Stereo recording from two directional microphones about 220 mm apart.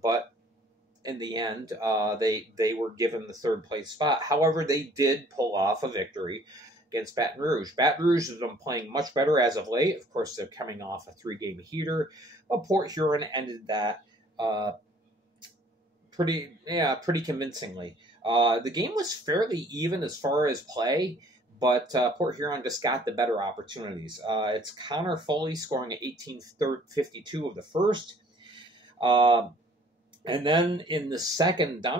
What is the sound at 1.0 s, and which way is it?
Speech, 20° right (ahead or behind).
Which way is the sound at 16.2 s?
20° right (ahead or behind).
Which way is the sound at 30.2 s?
20° right (ahead or behind).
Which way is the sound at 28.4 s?
20° right (ahead or behind).